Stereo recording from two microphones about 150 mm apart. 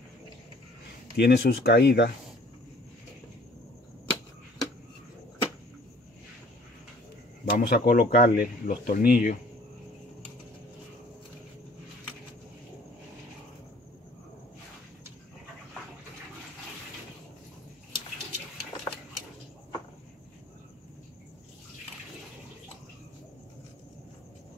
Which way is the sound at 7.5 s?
90° left.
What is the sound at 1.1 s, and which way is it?
Speech, 90° left.